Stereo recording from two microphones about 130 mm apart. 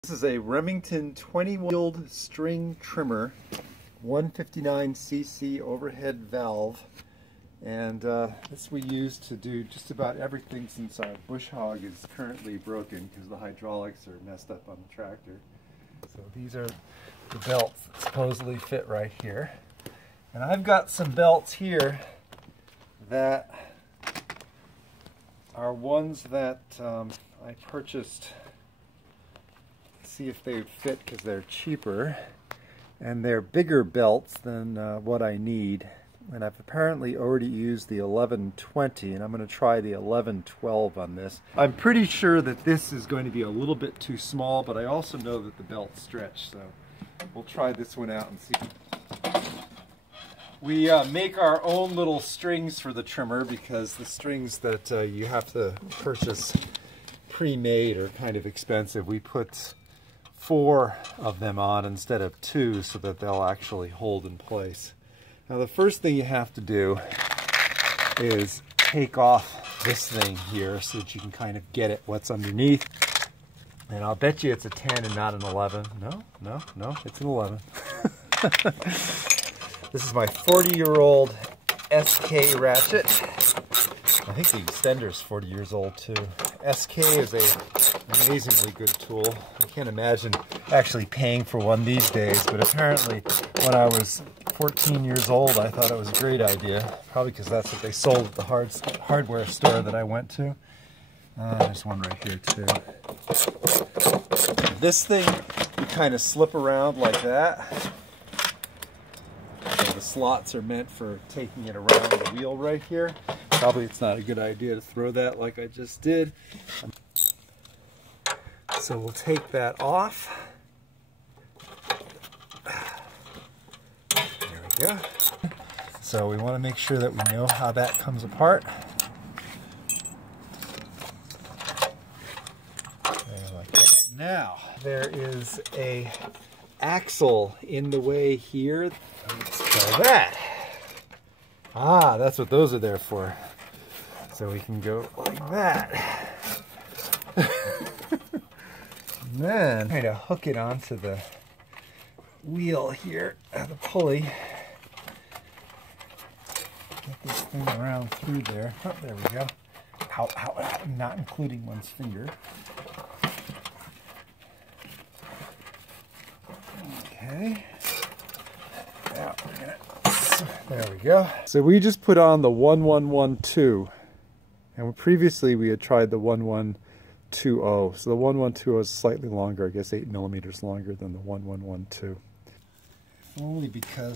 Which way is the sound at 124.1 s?
5° right (ahead or behind).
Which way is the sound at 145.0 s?
5° right (ahead or behind).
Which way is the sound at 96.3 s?
35° right (ahead or behind).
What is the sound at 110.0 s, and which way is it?
Speech, 40° right (ahead or behind).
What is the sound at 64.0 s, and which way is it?
Speech, 45° right (ahead or behind).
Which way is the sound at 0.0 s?
25° right (ahead or behind).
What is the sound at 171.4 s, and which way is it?
Speech, 25° right (ahead or behind).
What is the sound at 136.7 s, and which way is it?
Speech, 40° right (ahead or behind).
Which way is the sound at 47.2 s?
15° right (ahead or behind).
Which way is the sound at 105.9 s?
40° right (ahead or behind).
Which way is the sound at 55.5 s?
30° right (ahead or behind).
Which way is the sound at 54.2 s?
90° right.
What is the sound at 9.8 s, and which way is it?
Speech, 30° right (ahead or behind).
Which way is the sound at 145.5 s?
20° right (ahead or behind).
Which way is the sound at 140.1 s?
20° right (ahead or behind).